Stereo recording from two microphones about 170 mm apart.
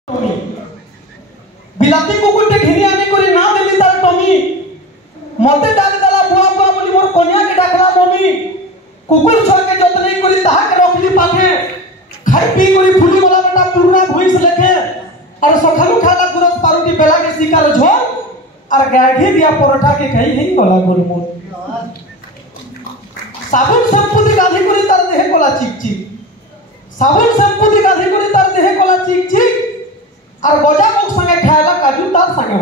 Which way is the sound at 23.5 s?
50° left (ahead or behind).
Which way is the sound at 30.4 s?
50° left (ahead or behind).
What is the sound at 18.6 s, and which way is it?
A woman's voice, 50° left (ahead or behind).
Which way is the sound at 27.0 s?
50° left (ahead or behind).